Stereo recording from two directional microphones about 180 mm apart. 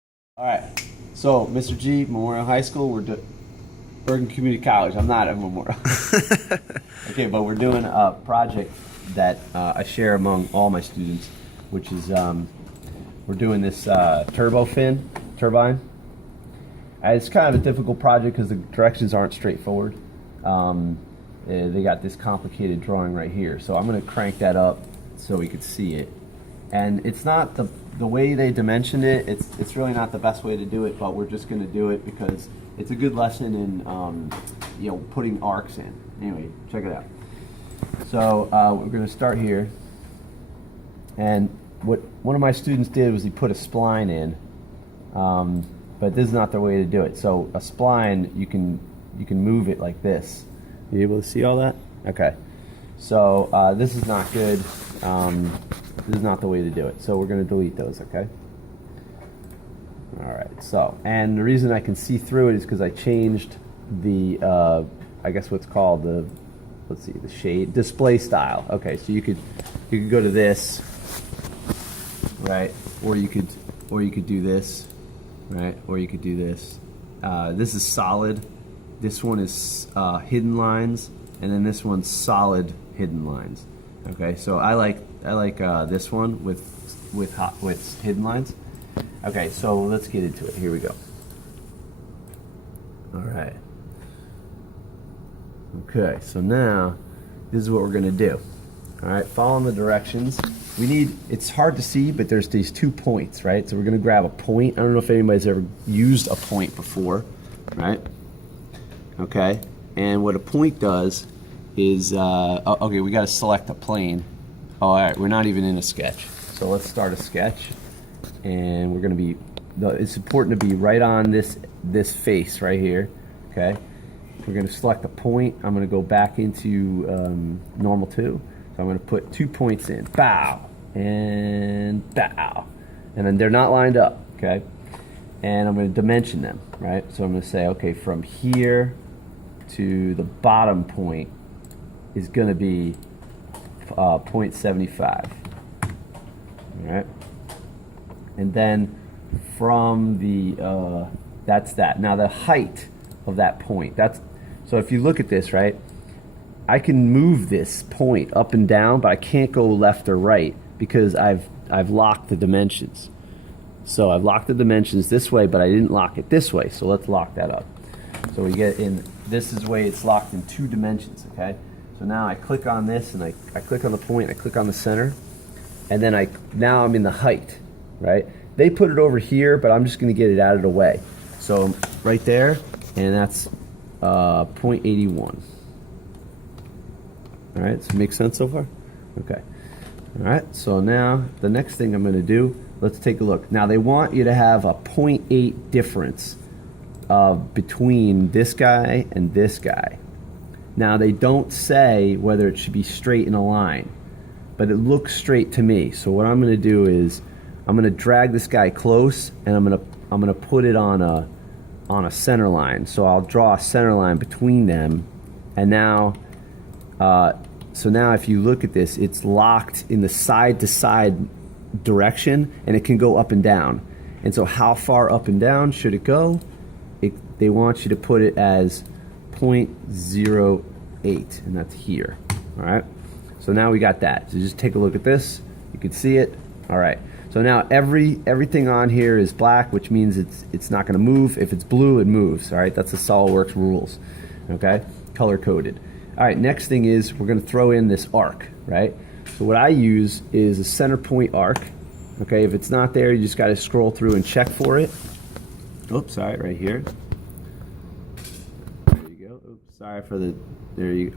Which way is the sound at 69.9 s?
55° right (ahead or behind).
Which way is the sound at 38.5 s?
60° right (ahead or behind).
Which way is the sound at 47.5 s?
55° right (ahead or behind).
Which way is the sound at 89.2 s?
40° right (ahead or behind).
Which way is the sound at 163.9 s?
45° right (ahead or behind).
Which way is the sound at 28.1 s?
85° right.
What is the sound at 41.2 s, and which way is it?
A man's voice, 55° right (ahead or behind).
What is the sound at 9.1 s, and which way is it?
Speech, 60° right (ahead or behind).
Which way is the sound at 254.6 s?
45° right (ahead or behind).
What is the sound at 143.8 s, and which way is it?
Speech, 55° right (ahead or behind).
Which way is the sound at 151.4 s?
60° right (ahead or behind).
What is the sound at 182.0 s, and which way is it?
Speech, 50° right (ahead or behind).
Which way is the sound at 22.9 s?
50° right (ahead or behind).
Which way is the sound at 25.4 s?
90° right.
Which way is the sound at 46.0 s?
55° right (ahead or behind).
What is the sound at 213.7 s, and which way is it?
Speech, 60° right (ahead or behind).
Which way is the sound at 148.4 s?
55° right (ahead or behind).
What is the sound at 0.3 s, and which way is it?
Speech, 30° right (ahead or behind).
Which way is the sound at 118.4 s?
75° right (ahead or behind).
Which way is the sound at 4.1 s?
35° right (ahead or behind).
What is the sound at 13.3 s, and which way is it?
Speech, 70° right (ahead or behind).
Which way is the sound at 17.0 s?
65° right (ahead or behind).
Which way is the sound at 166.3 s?
50° right (ahead or behind).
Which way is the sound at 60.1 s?
45° right (ahead or behind).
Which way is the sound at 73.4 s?
50° right (ahead or behind).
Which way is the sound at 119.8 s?
75° right (ahead or behind).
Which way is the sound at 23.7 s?
60° right (ahead or behind).